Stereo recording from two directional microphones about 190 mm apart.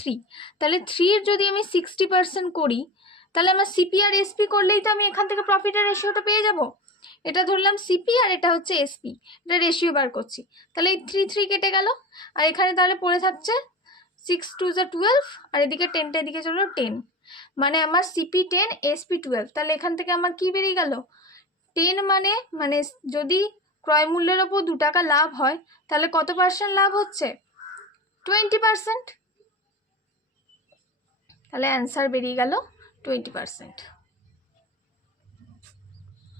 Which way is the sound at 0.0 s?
30° left (ahead or behind).